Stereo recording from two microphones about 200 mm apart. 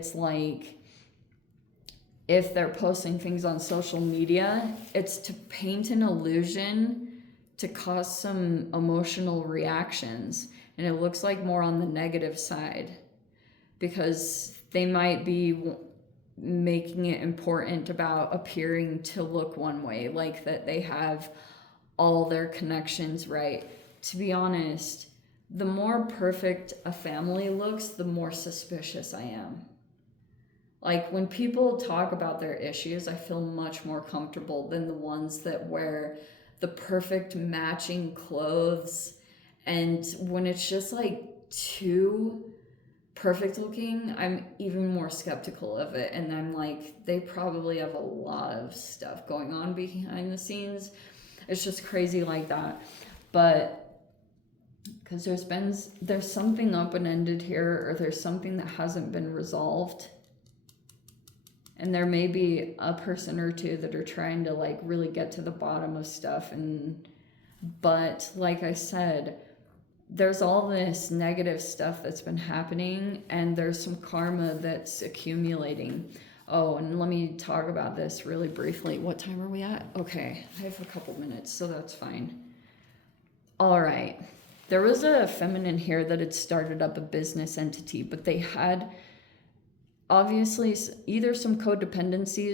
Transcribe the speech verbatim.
It's like, if they're posting things on social media, it's to paint an illusion to cause some emotional reactions. And it looks like more on the negative side, because they might be making it important about appearing to look one way, like that they have all their connections right. To be honest, the more perfect a family looks, the more suspicious I am. Like, when people talk about their issues, I feel much more comfortable than the ones that wear the perfect matching clothes. And when it's just like too perfect looking, I'm even more skeptical of it. And I'm like, they probably have a lot of stuff going on behind the scenes. It's just crazy like that. But because there's been, there's something open-ended here, or there's something that hasn't been resolved. And there may be a person or two that are trying to like really get to the bottom of stuff. And, but like I said, there's all this negative stuff that's been happening, and there's some karma that's accumulating. Oh, and let me talk about this really briefly. What time are we at? Okay, I have a couple minutes, so that's fine. All right. There was a feminine here that had started up a business entity, but they had obviously either some codependencies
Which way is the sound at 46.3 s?
45° left (ahead or behind).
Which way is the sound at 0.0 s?
60° left (ahead or behind).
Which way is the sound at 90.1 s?
60° left (ahead or behind).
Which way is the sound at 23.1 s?
55° left (ahead or behind).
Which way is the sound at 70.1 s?
60° left (ahead or behind).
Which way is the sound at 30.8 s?
45° left (ahead or behind).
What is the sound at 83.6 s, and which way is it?
Speech, 60° left (ahead or behind).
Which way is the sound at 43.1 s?
45° left (ahead or behind).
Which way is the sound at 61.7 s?
60° left (ahead or behind).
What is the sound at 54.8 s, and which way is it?
Speech, 55° left (ahead or behind).